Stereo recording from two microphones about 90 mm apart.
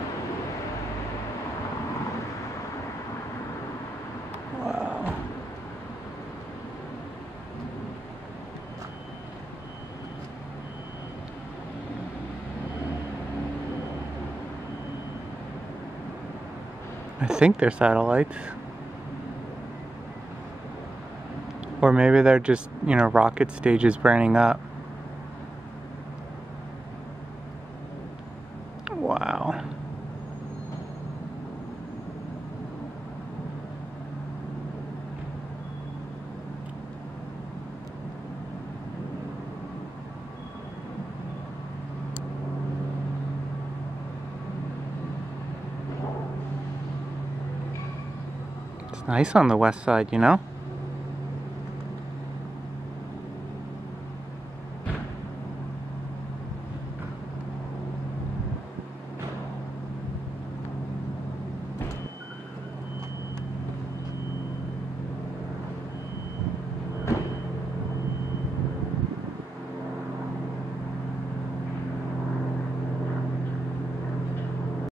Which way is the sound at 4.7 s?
20° right (ahead or behind).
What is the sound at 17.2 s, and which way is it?
Speech, 10° right (ahead or behind).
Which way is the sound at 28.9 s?
5° right (ahead or behind).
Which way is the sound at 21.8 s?
10° right (ahead or behind).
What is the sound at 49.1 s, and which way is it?
Speech, 10° right (ahead or behind).